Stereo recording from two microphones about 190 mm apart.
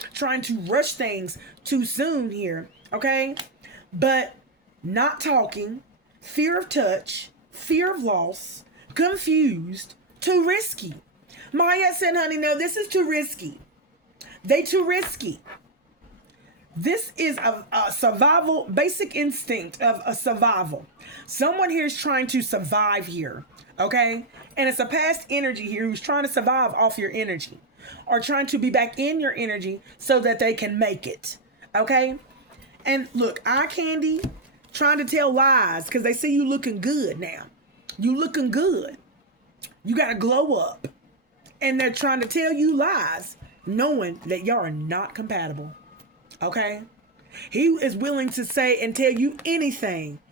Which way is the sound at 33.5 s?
65° right (ahead or behind).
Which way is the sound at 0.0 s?
60° right (ahead or behind).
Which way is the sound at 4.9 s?
60° right (ahead or behind).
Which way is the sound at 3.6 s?
60° right (ahead or behind).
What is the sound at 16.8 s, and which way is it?
Speech, 60° right (ahead or behind).